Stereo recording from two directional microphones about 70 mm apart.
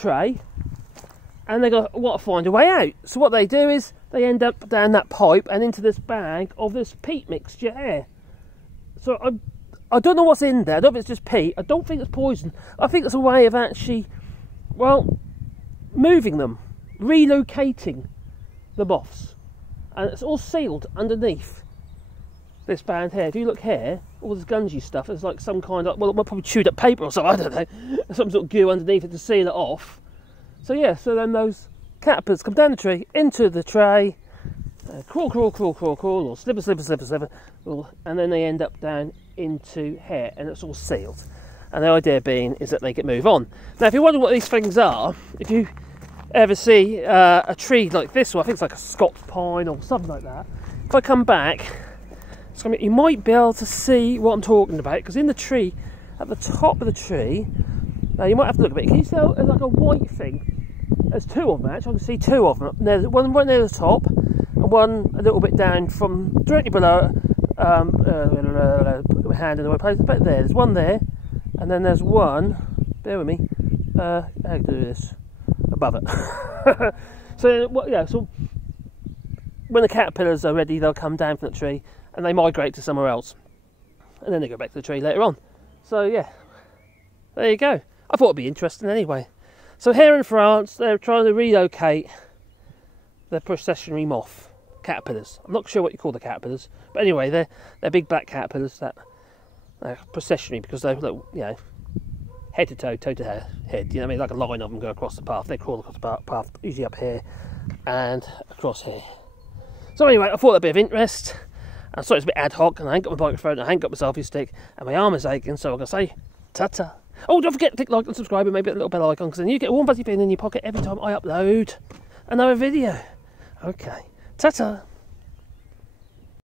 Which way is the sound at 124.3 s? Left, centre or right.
Centre.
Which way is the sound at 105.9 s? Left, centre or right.
Left.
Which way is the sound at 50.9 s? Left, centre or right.
Left.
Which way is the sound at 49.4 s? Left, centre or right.
Left.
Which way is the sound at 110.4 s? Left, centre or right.
Centre.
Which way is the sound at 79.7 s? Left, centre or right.
Left.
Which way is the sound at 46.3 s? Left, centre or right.
Centre.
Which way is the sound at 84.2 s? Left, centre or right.
Centre.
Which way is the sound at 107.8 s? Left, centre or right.
Left.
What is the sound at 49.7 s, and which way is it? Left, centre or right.
Speech, left.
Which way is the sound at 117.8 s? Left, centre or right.
Centre.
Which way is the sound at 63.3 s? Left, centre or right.
Left.